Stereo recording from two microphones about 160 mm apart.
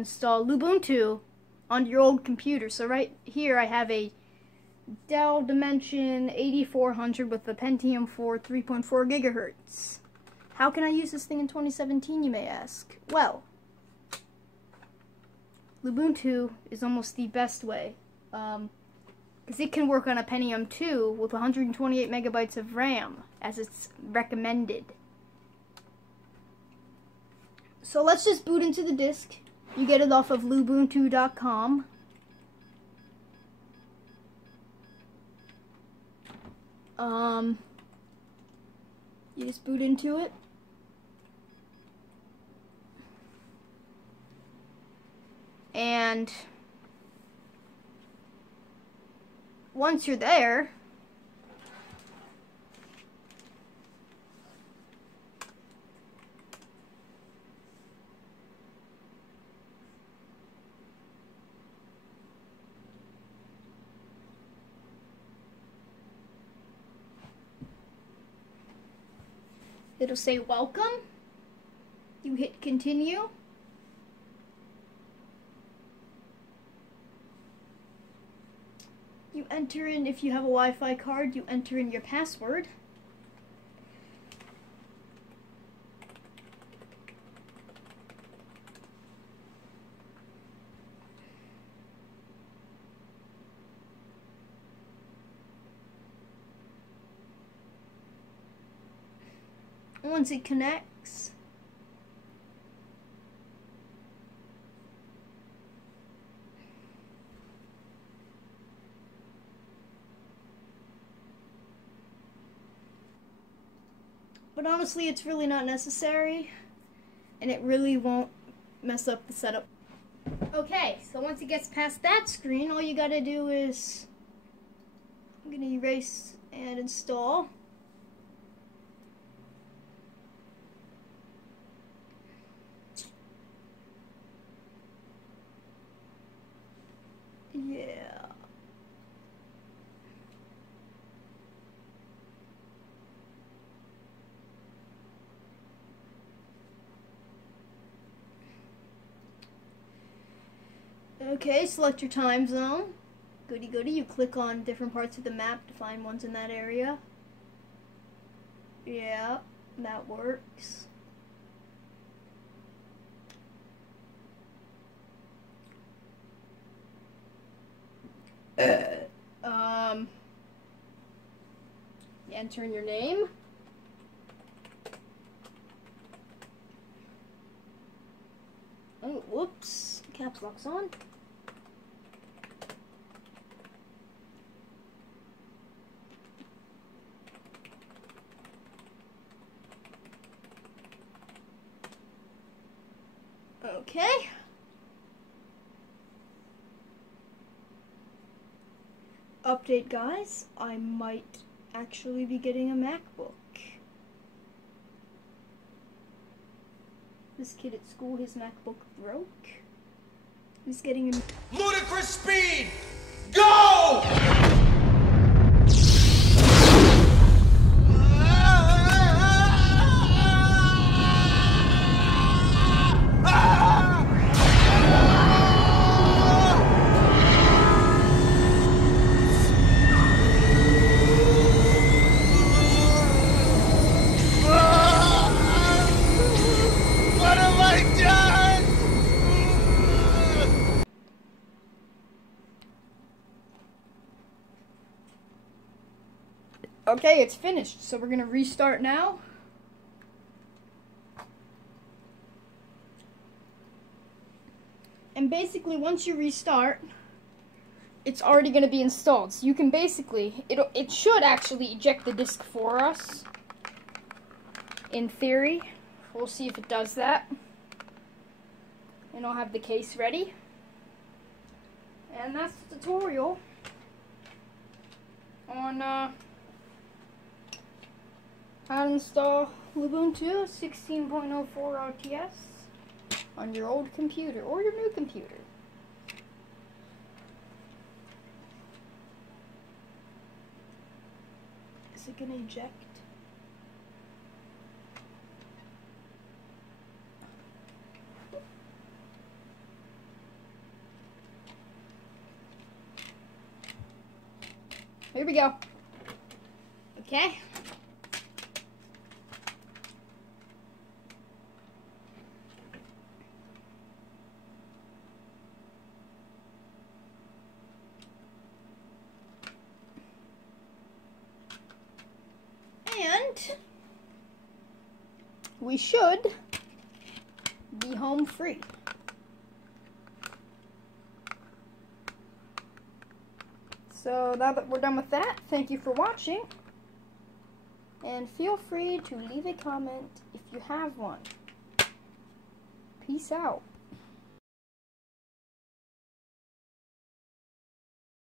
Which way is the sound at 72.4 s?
55° left (ahead or behind).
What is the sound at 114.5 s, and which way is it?
A woman's voice, 45° left (ahead or behind).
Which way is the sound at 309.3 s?
20° left (ahead or behind).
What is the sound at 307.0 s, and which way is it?
Speech, 50° left (ahead or behind).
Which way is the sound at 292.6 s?
45° left (ahead or behind).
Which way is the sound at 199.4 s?
45° left (ahead or behind).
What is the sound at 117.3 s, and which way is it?
A woman's voice, 60° left (ahead or behind).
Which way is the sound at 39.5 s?
30° right (ahead or behind).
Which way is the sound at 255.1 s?
40° right (ahead or behind).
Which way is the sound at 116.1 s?
60° left (ahead or behind).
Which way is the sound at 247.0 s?
20° right (ahead or behind).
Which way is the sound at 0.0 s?
10° left (ahead or behind).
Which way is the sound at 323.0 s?
50° left (ahead or behind).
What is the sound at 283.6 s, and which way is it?
Speech, 25° left (ahead or behind).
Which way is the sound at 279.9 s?
30° left (ahead or behind).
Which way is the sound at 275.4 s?
Centre (ahead or behind).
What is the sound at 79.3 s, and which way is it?
A woman's voice, 55° left (ahead or behind).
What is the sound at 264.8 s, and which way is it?
Speech, 10° left (ahead or behind).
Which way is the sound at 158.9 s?
45° left (ahead or behind).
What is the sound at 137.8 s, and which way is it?
Whispering, 50° left (ahead or behind).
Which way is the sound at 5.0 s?
15° right (ahead or behind).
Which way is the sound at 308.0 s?
20° left (ahead or behind).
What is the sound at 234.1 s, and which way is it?
Music, centre (ahead or behind).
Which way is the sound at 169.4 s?
45° left (ahead or behind).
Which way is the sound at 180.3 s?
25° left (ahead or behind).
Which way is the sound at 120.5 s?
70° left (ahead or behind).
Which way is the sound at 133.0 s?
55° left (ahead or behind).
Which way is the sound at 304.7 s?
30° left (ahead or behind).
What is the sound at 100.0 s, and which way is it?
Speech, 55° left (ahead or behind).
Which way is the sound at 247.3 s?
40° right (ahead or behind).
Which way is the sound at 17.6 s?
15° right (ahead or behind).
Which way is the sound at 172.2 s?
40° left (ahead or behind).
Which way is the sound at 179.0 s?
35° left (ahead or behind).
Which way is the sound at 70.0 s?
70° left (ahead or behind).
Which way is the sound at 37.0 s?
25° right (ahead or behind).